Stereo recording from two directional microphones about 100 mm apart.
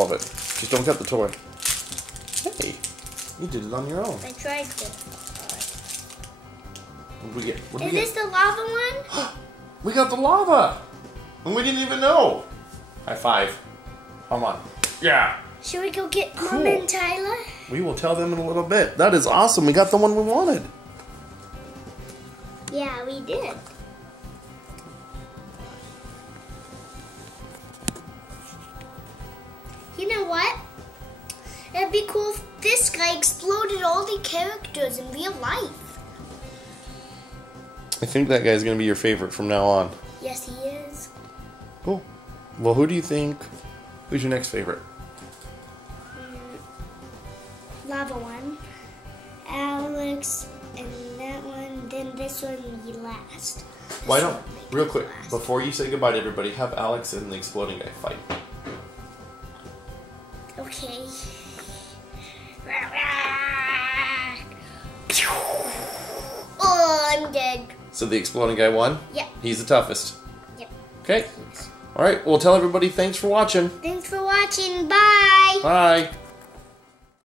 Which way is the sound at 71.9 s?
Centre (ahead or behind).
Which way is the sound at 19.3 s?
40° right (ahead or behind).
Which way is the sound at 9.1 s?
50° right (ahead or behind).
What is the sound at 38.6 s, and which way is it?
Speech, 5° right (ahead or behind).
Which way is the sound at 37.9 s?
5° right (ahead or behind).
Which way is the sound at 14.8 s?
15° right (ahead or behind).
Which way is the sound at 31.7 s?
5° left (ahead or behind).